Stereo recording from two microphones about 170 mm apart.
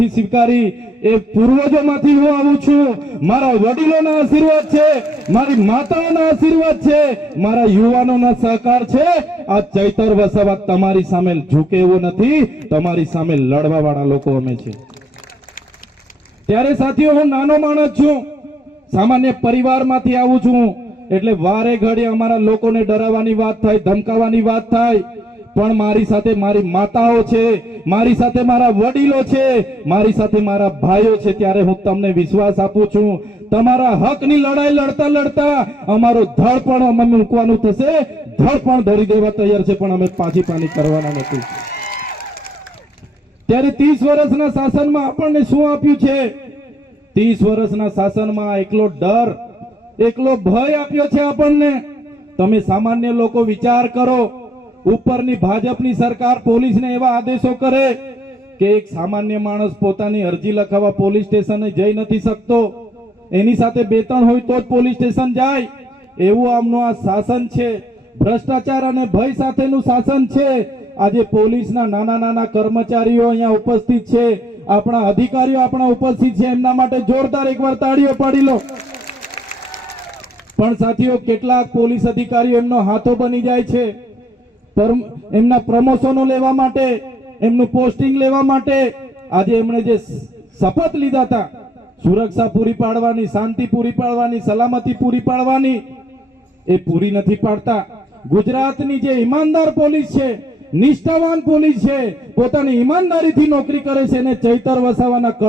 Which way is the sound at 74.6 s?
25° right (ahead or behind).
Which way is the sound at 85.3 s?
20° right (ahead or behind).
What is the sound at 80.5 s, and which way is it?
Speech, 20° right (ahead or behind).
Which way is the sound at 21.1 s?
15° right (ahead or behind).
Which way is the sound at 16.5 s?
15° right (ahead or behind).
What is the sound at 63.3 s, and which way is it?
Speech, 20° right (ahead or behind).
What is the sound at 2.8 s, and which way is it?
A man's voice, 15° right (ahead or behind).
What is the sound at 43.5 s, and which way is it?
A man's voice, 20° right (ahead or behind).